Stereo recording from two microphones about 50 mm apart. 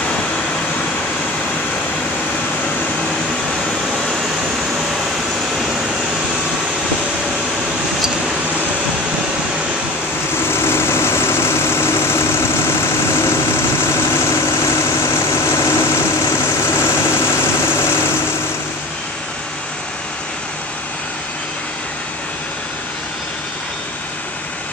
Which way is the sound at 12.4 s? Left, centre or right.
Left.